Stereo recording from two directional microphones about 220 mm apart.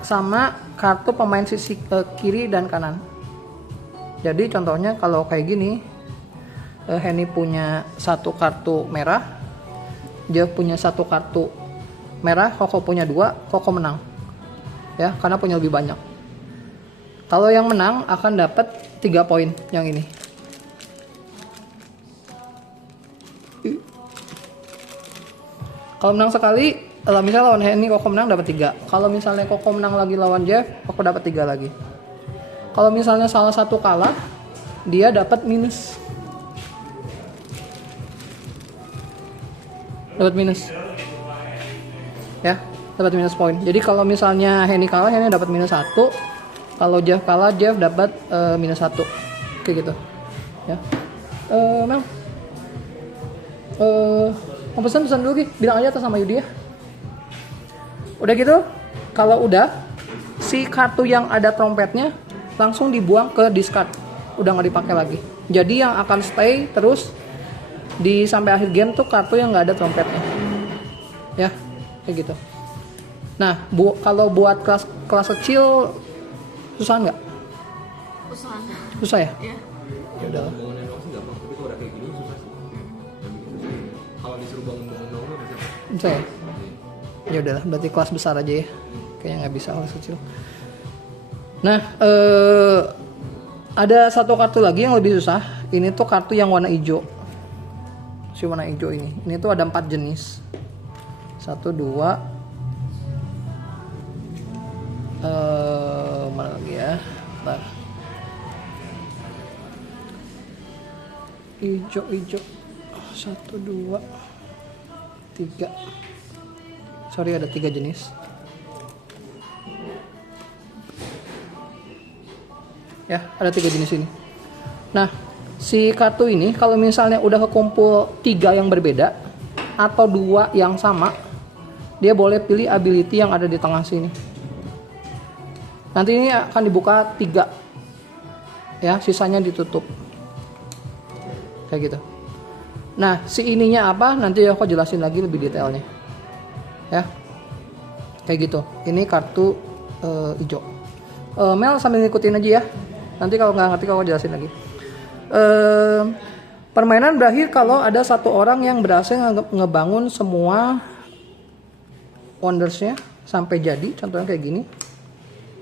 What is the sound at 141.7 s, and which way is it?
Speech, 20° right (ahead or behind).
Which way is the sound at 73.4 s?
25° right (ahead or behind).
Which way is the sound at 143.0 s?
15° right (ahead or behind).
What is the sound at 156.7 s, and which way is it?
A woman's voice, 10° left (ahead or behind).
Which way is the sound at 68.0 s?
30° right (ahead or behind).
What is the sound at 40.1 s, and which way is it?
A man's voice, 25° right (ahead or behind).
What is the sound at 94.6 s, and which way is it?
Speech, 25° right (ahead or behind).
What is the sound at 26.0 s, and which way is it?
Speech, 30° right (ahead or behind).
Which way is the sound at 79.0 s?
35° right (ahead or behind).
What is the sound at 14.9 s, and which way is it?
A woman's voice, 15° right (ahead or behind).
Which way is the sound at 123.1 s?
20° right (ahead or behind).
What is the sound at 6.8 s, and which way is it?
A woman's voice, 5° right (ahead or behind).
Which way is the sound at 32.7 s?
20° right (ahead or behind).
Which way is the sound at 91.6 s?
30° right (ahead or behind).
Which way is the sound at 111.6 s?
25° right (ahead or behind).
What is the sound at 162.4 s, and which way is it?
A woman's voice, 20° right (ahead or behind).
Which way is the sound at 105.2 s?
25° right (ahead or behind).